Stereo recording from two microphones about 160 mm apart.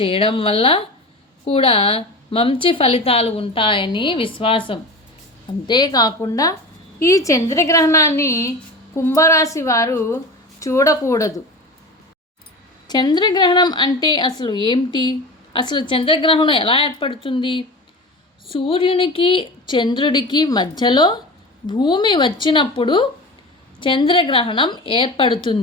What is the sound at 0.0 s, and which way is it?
A woman's voice, 35° left (ahead or behind).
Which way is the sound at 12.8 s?
25° left (ahead or behind).